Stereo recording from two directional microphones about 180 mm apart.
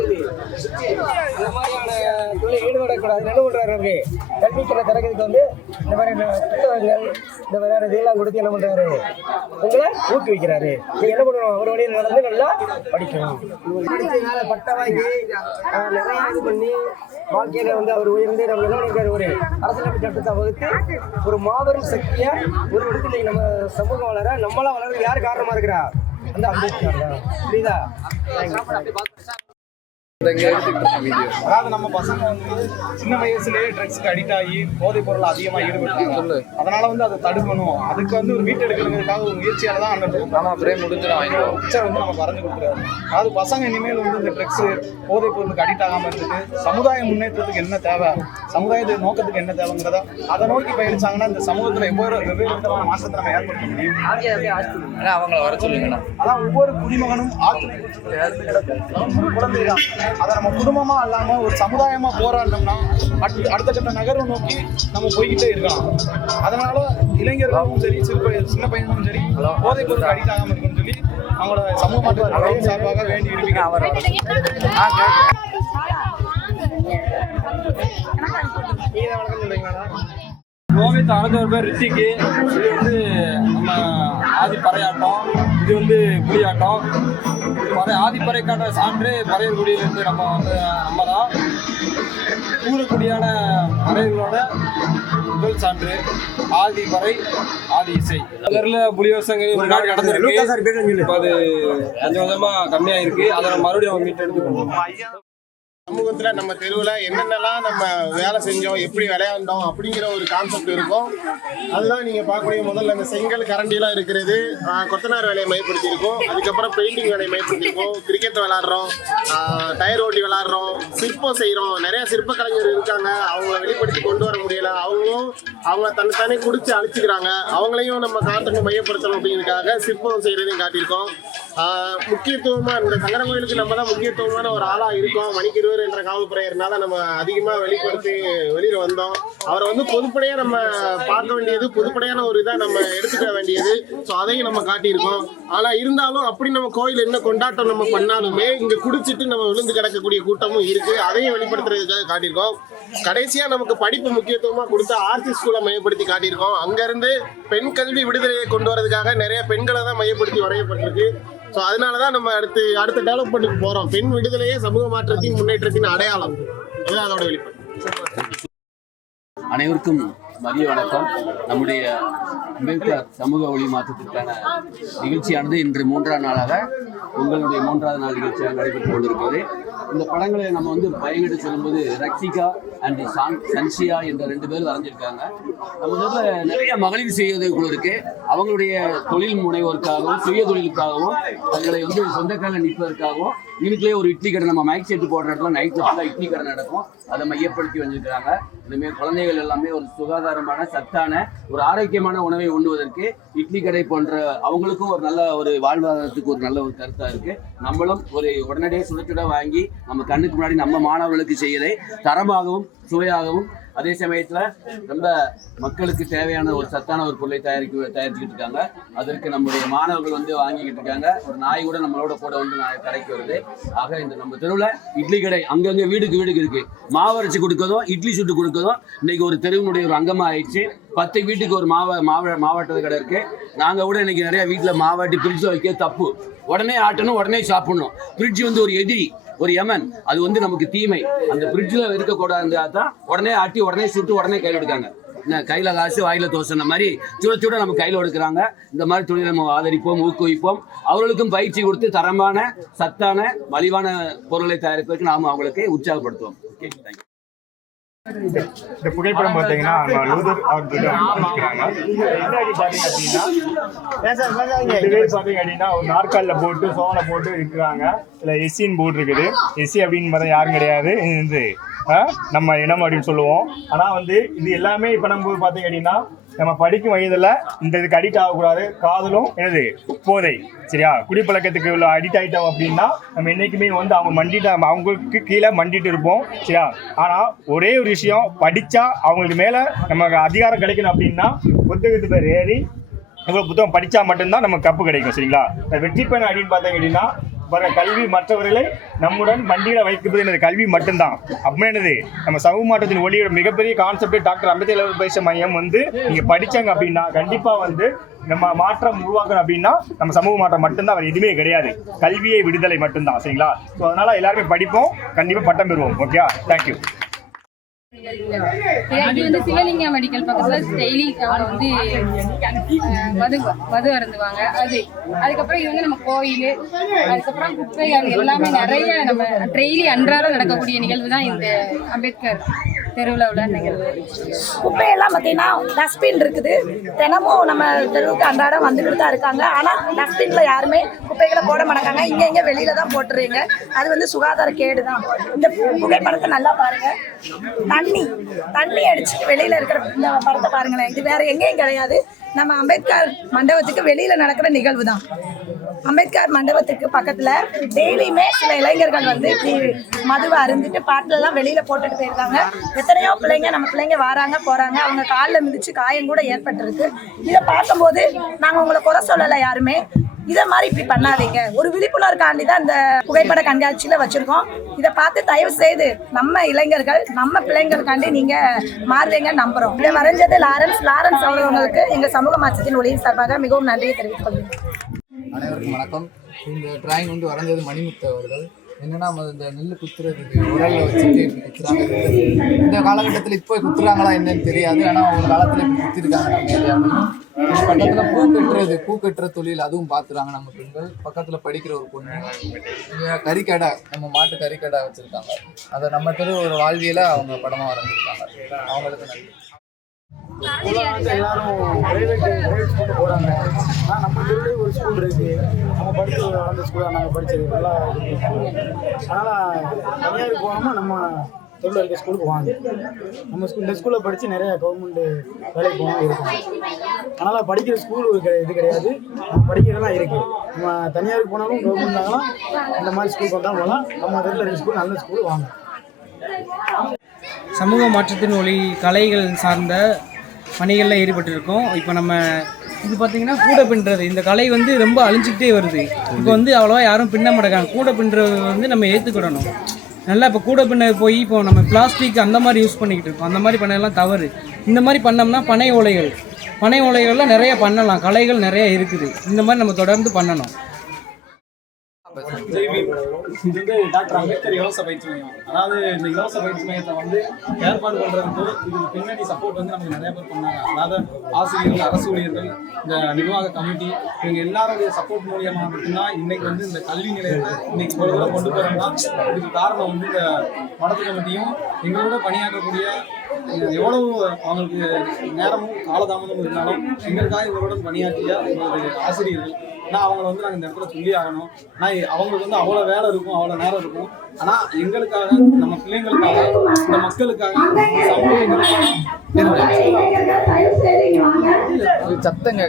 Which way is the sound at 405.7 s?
35° right (ahead or behind).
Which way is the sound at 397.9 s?
40° right (ahead or behind).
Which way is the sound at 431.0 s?
10° left (ahead or behind).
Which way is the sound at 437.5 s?
Centre (ahead or behind).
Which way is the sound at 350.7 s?
Centre (ahead or behind).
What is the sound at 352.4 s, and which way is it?
A woman's voice, 50° left (ahead or behind).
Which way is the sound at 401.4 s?
45° right (ahead or behind).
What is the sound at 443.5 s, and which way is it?
A man's voice, 5° left (ahead or behind).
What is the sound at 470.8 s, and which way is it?
A man's voice, 30° right (ahead or behind).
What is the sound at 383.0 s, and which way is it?
Speech, 5° left (ahead or behind).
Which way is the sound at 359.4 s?
Centre (ahead or behind).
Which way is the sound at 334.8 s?
10° left (ahead or behind).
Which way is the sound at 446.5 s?
5° left (ahead or behind).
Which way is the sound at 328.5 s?
10° left (ahead or behind).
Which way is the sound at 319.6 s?
5° left (ahead or behind).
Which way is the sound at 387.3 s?
50° right (ahead or behind).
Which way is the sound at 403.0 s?
50° right (ahead or behind).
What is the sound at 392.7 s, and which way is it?
Speech, 45° right (ahead or behind).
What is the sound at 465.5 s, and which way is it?
A man's voice, 35° right (ahead or behind).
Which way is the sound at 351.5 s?
15° left (ahead or behind).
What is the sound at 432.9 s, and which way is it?
Speech, 10° left (ahead or behind).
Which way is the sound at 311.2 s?
15° right (ahead or behind).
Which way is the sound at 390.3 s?
50° right (ahead or behind).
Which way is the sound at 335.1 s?
10° left (ahead or behind).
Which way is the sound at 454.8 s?
Centre (ahead or behind).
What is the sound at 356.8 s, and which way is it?
A woman's voice, 10° left (ahead or behind).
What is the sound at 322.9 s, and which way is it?
A woman's voice, 5° left (ahead or behind).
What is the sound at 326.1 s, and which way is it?
A woman's voice, centre (ahead or behind).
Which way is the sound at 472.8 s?
35° right (ahead or behind).